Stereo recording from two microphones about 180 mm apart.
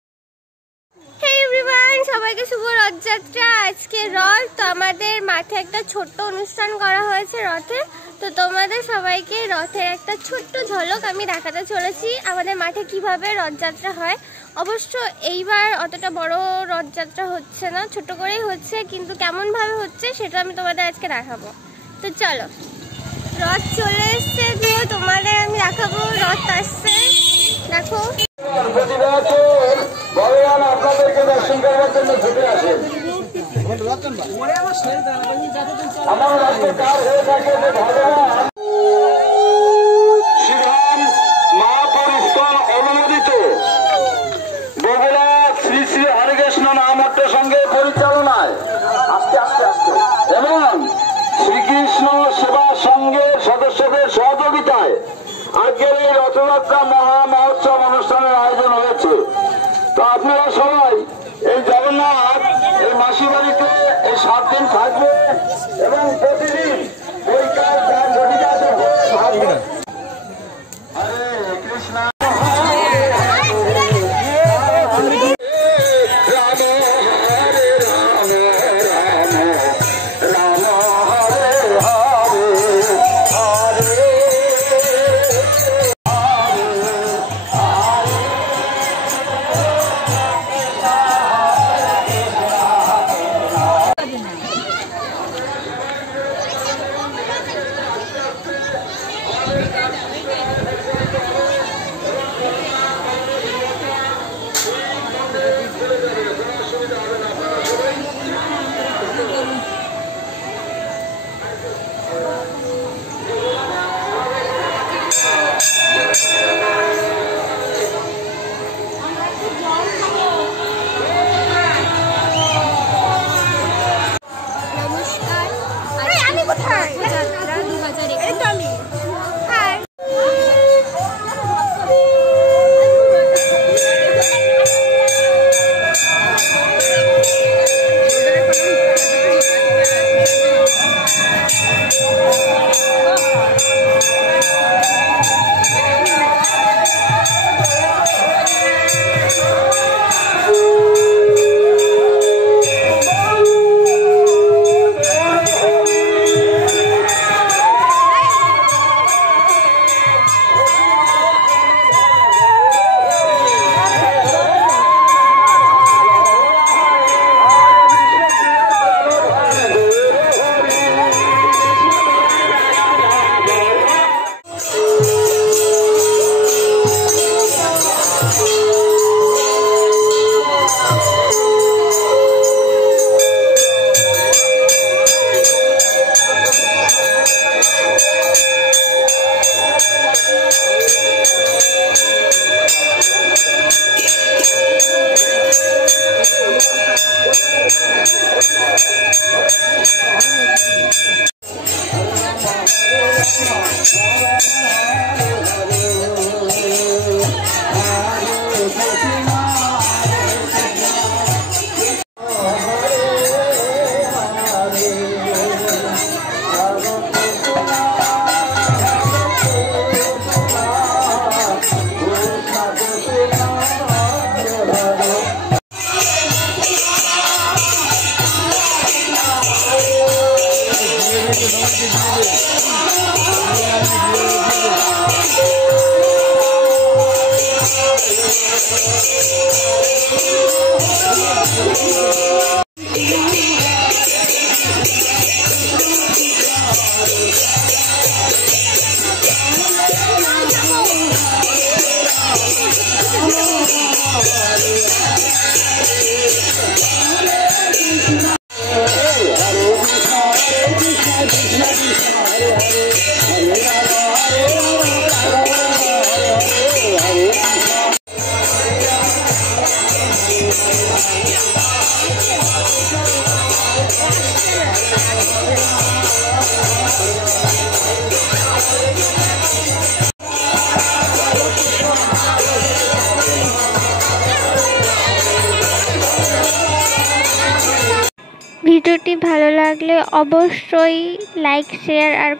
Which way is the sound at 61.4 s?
35° left (ahead or behind).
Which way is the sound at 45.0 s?
45° left (ahead or behind).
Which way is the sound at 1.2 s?
10° left (ahead or behind).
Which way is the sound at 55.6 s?
35° left (ahead or behind).